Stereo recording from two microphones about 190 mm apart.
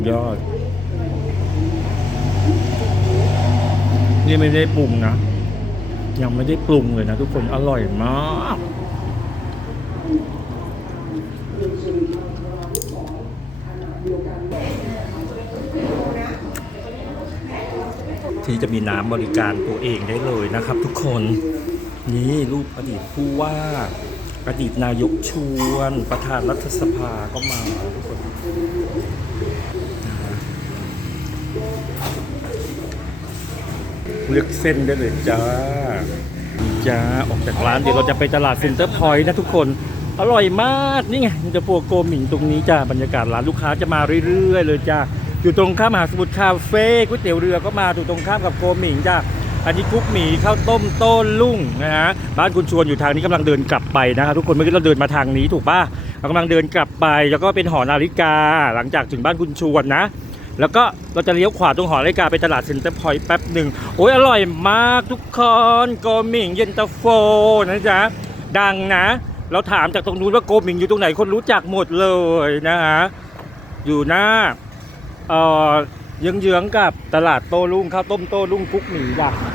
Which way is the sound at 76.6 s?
10° right (ahead or behind).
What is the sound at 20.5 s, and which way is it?
Speech, 10° left (ahead or behind).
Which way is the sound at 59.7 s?
5° left (ahead or behind).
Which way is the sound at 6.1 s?
Centre (ahead or behind).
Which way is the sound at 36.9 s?
Centre (ahead or behind).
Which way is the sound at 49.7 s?
Centre (ahead or behind).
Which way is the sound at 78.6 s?
55° left (ahead or behind).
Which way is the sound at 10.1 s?
10° right (ahead or behind).